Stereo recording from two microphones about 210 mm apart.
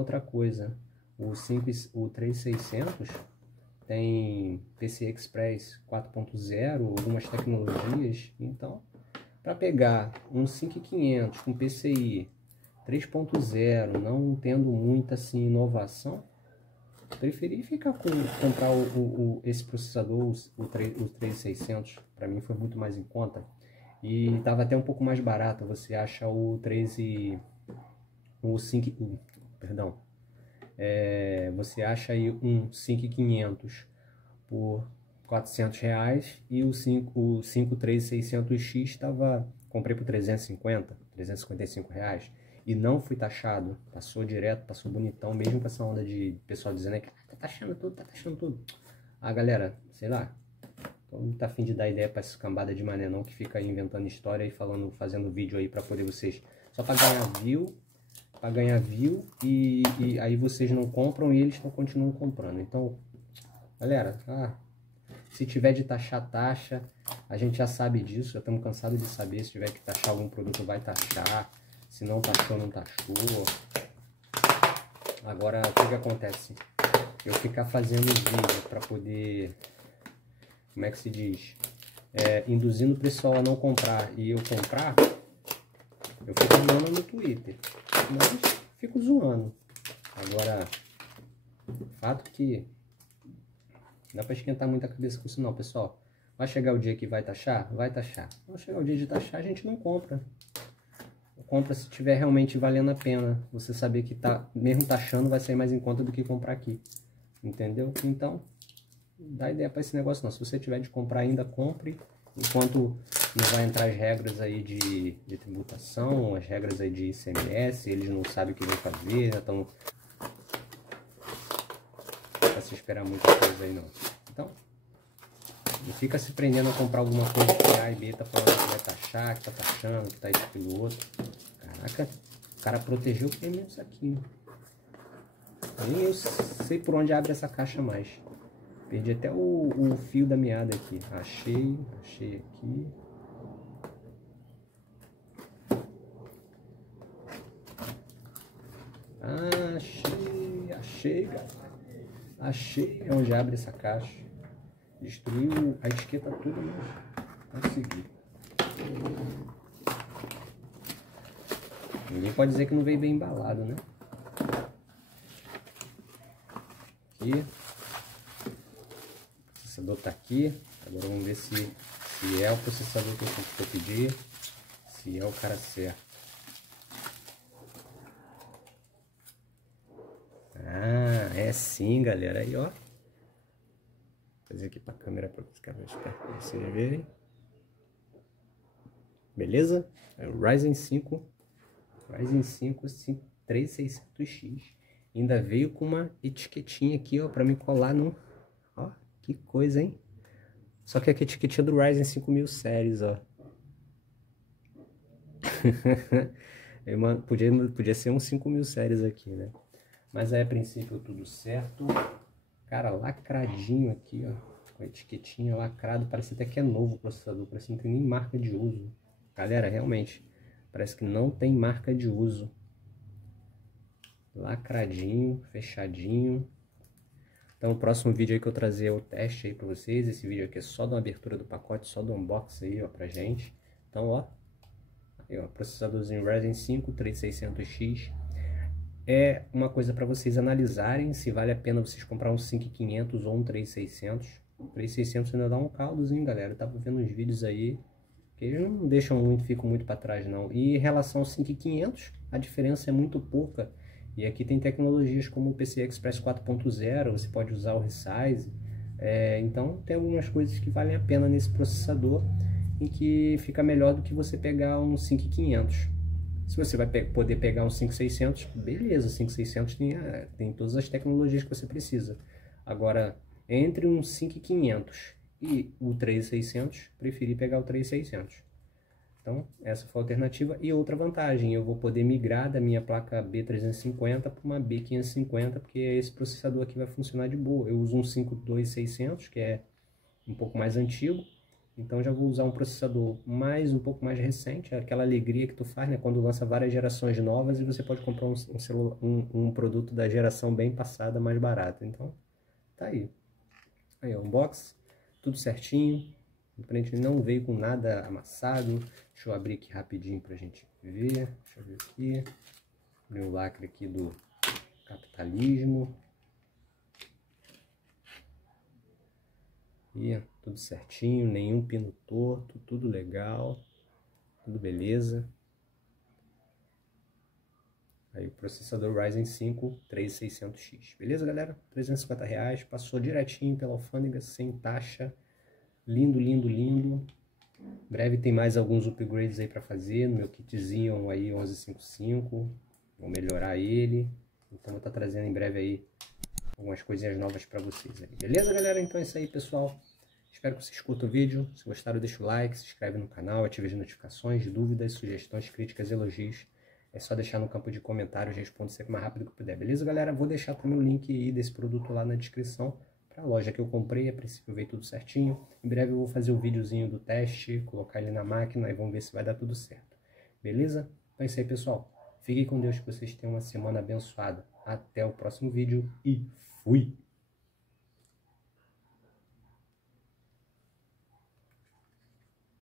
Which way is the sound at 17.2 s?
50° left (ahead or behind).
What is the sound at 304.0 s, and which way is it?
Speech, 55° left (ahead or behind).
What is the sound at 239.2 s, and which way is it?
Speech, 55° left (ahead or behind).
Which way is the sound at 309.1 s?
50° left (ahead or behind).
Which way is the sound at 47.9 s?
50° left (ahead or behind).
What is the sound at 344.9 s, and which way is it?
Speech, 50° left (ahead or behind).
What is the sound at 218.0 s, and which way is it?
Speech, 45° left (ahead or behind).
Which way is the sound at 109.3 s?
50° left (ahead or behind).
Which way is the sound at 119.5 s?
50° left (ahead or behind).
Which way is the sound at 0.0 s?
50° left (ahead or behind).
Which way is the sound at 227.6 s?
55° left (ahead or behind).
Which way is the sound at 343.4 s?
50° left (ahead or behind).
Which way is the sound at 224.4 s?
50° left (ahead or behind).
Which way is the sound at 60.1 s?
50° left (ahead or behind).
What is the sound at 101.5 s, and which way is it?
Speech, 50° left (ahead or behind).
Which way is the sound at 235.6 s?
55° left (ahead or behind).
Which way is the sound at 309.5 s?
50° left (ahead or behind).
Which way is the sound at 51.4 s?
50° left (ahead or behind).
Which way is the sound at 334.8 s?
55° left (ahead or behind).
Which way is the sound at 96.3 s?
50° left (ahead or behind).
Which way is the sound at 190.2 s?
50° left (ahead or behind).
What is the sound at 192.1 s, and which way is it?
Speech, 50° left (ahead or behind).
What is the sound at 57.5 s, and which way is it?
Speech, 50° left (ahead or behind).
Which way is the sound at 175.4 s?
45° left (ahead or behind).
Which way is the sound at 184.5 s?
40° left (ahead or behind).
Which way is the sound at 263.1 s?
55° left (ahead or behind).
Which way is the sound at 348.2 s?
Centre (ahead or behind).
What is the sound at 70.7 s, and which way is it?
Speech, 50° left (ahead or behind).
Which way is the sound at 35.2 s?
50° left (ahead or behind).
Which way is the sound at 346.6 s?
50° left (ahead or behind).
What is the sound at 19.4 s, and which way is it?
Speech, 50° left (ahead or behind).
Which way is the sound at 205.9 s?
50° left (ahead or behind).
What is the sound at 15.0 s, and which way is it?
Speech, 50° left (ahead or behind).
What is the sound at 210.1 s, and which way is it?
Speech, 50° left (ahead or behind).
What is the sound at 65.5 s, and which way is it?
Speech, 50° left (ahead or behind).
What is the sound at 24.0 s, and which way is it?
Speech, 50° left (ahead or behind).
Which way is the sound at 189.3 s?
35° left (ahead or behind).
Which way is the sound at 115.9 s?
50° left (ahead or behind).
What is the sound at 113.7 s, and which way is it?
Speech, 50° left (ahead or behind).